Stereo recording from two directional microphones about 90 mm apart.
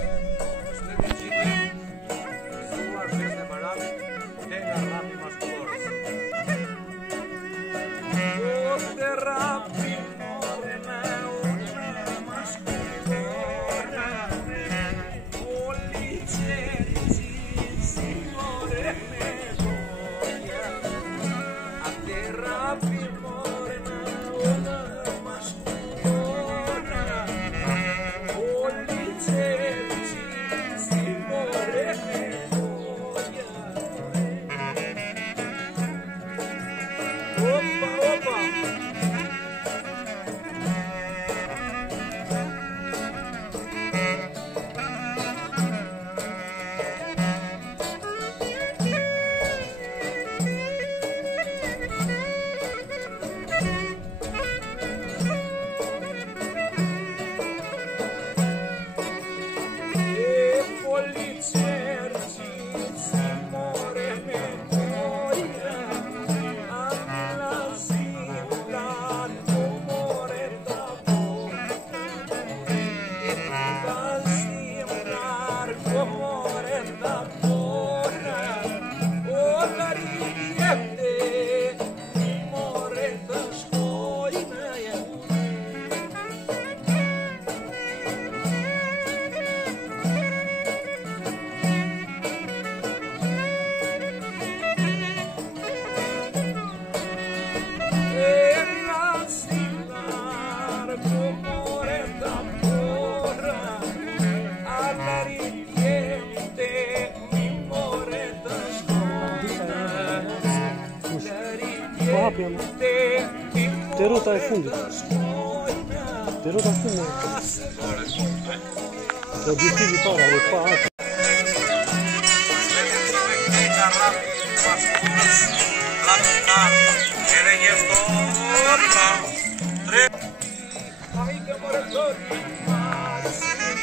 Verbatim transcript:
Te ruta e fundit. Te ruta e fundit. Te obiettivi para le fa.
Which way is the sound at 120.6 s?
10° right (ahead or behind).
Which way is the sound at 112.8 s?
Centre (ahead or behind).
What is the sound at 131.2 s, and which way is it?
Music, centre (ahead or behind).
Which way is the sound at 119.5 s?
5° right (ahead or behind).